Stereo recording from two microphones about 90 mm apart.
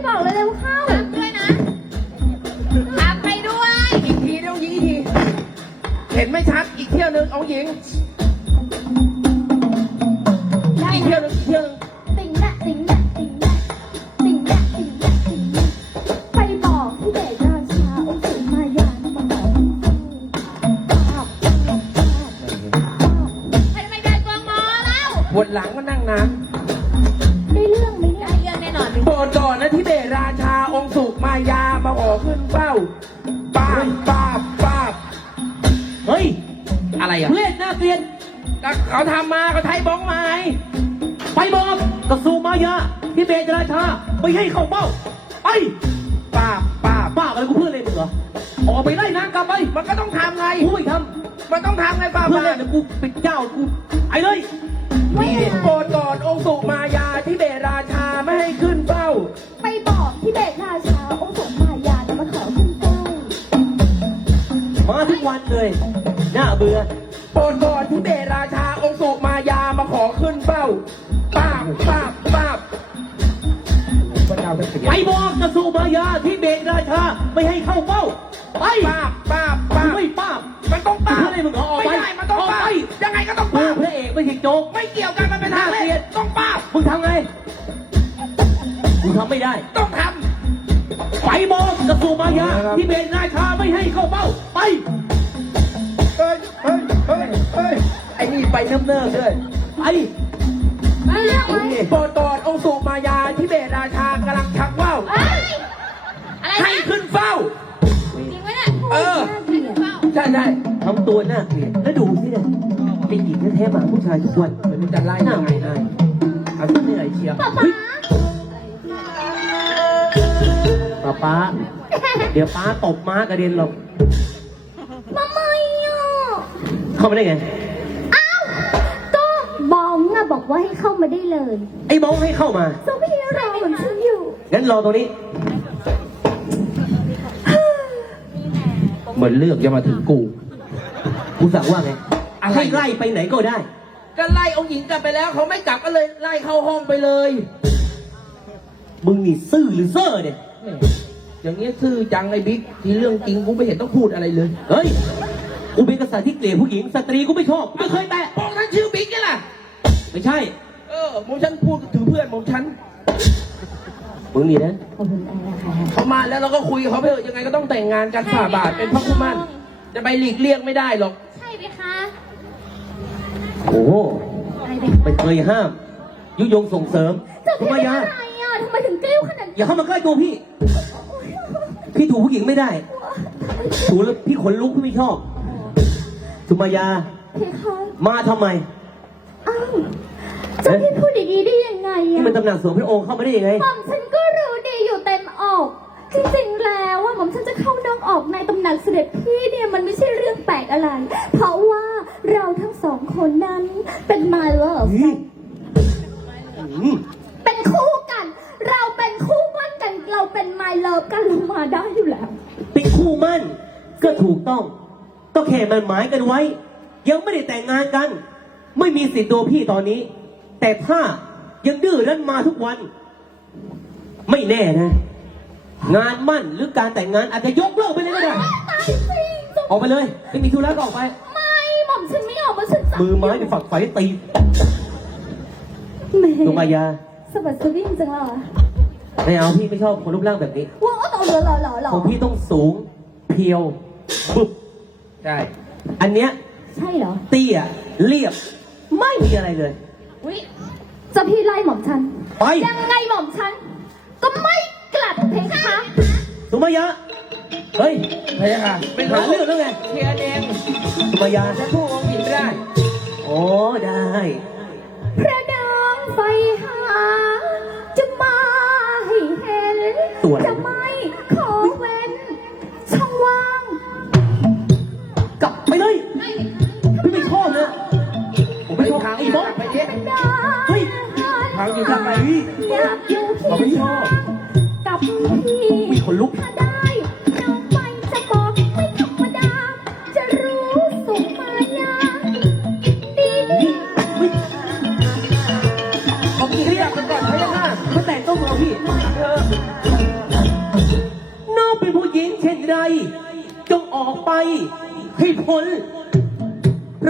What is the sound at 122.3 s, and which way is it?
A man's voice, 10° right (ahead or behind).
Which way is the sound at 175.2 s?
10° right (ahead or behind).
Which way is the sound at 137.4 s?
15° right (ahead or behind).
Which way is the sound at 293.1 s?
20° right (ahead or behind).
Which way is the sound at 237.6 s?
25° right (ahead or behind).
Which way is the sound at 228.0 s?
20° right (ahead or behind).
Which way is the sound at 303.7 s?
20° right (ahead or behind).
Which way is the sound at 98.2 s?
20° right (ahead or behind).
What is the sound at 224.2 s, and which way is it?
A woman's voice, 25° right (ahead or behind).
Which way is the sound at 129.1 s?
20° right (ahead or behind).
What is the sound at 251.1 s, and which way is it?
A woman's voice, 20° right (ahead or behind).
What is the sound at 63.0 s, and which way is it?
Music, 20° right (ahead or behind).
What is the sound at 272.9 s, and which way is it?
Child singing, 25° right (ahead or behind).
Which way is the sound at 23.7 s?
15° right (ahead or behind).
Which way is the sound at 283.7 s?
25° right (ahead or behind).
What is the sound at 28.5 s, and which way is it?
Music, 15° right (ahead or behind).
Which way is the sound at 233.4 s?
25° right (ahead or behind).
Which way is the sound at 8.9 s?
15° right (ahead or behind).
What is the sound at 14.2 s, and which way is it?
Music, 15° right (ahead or behind).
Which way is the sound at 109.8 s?
15° right (ahead or behind).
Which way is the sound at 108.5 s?
15° right (ahead or behind).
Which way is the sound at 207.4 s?
25° right (ahead or behind).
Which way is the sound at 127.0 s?
15° right (ahead or behind).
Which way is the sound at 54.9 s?
20° right (ahead or behind).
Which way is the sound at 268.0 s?
20° right (ahead or behind).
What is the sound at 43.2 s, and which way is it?
Speech, 20° right (ahead or behind).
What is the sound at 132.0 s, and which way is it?
A man's voice, 20° right (ahead or behind).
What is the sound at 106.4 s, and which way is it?
A man's voice, 15° right (ahead or behind).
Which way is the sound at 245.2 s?
25° right (ahead or behind).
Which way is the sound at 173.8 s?
15° right (ahead or behind).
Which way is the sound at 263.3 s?
25° right (ahead or behind).